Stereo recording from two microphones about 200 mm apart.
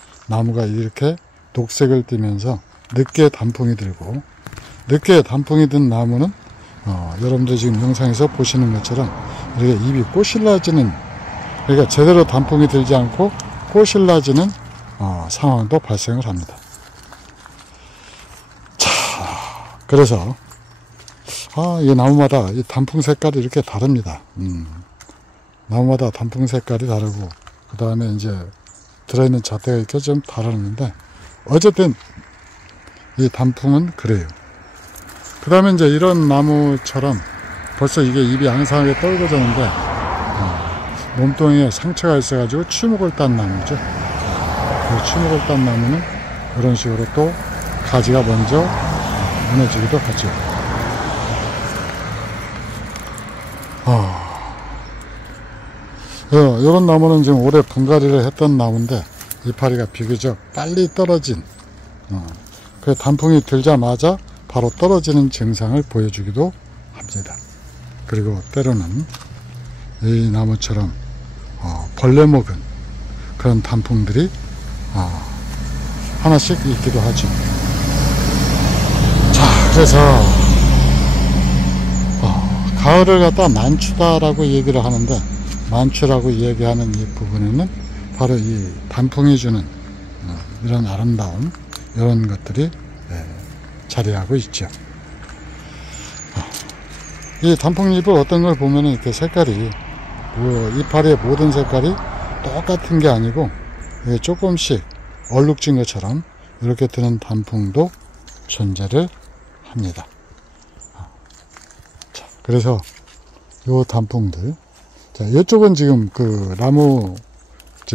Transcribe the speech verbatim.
나무가 이렇게 녹색을 띠면서 늦게 단풍이 들고, 늦게 단풍이 든 나무는 어, 여러분들 지금 영상에서 보시는 것처럼 이렇게 잎이 꼬실라지는, 그러니까 제대로 단풍이 들지 않고 꼬실라지는 어, 상황도 발생을 합니다. 자, 그래서 아, 이 나무마다 이 단풍 색깔이 이렇게 다릅니다. 음, 나무마다 단풍 색깔이 다르고, 그 다음에 이제 들어있는 잣대가 이렇게 좀 다르는데, 어쨌든 이 단풍은 그래요. 그 다음에 이제 이런 나무처럼 벌써 이게 잎이 앙상하게 떨궈졌는데 어, 몸뚱이에 상처가 있어가지고 추목을 딴 나무죠. 그 추목을 딴 나무는 이런 식으로 또 가지가 먼저 무너지기도 하죠. 어, 이런 나무는 지금 올해 분갈이를 했던 나무인데 이파리가 비교적 빨리 떨어진, 어, 그 단풍이 들자마자 바로 떨어지는 증상을 보여주기도 합니다. 그리고 때로는 이 나무처럼 어, 벌레 먹은 그런 단풍들이 어, 하나씩 있기도 하죠. 자, 그래서 어, 가을을 갖다 만추다라고 얘기를 하는데, 만추라고 얘기하는 이 부분에는 바로 이 단풍이 주는 어, 이런 아름다움, 이런 것들이 예, 자리하고 있죠. 어, 이 단풍잎을 어떤 걸 보면 이렇게 색깔이, 그 이파리의 모든 색깔이 똑같은 게 아니고 조금씩 얼룩진 것처럼 이렇게 뜨는 단풍도 존재를 합니다. 어, 자, 그래서 요 단풍들, 자, 이쪽은 지금 그 나무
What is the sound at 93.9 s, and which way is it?
Speech, 5° right (ahead or behind).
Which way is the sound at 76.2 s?
5° right (ahead or behind).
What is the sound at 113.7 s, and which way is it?
Speech, 15° right (ahead or behind).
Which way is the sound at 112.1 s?
Centre (ahead or behind).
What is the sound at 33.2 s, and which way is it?
Speech, centre (ahead or behind).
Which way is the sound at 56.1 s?
5° right (ahead or behind).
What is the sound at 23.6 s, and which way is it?
Speech, centre (ahead or behind).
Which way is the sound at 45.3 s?
35° left (ahead or behind).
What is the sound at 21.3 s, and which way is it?
Speech, centre (ahead or behind).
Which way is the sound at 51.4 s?
45° left (ahead or behind).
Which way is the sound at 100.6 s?
Centre (ahead or behind).